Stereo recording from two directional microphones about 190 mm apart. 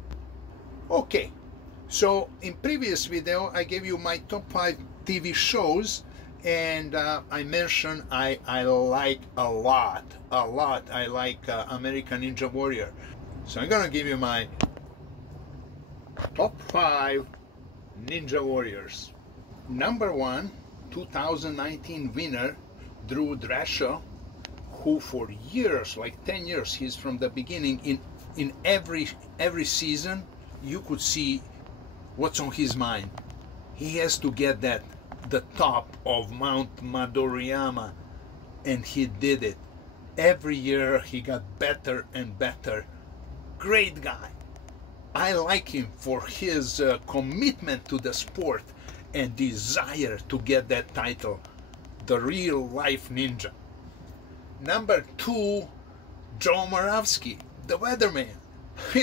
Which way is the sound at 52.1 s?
55° left (ahead or behind).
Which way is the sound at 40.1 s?
55° left (ahead or behind).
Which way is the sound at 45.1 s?
55° left (ahead or behind).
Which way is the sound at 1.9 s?
55° left (ahead or behind).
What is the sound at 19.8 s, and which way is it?
Speech, 55° left (ahead or behind).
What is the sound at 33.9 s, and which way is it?
Speech, 55° left (ahead or behind).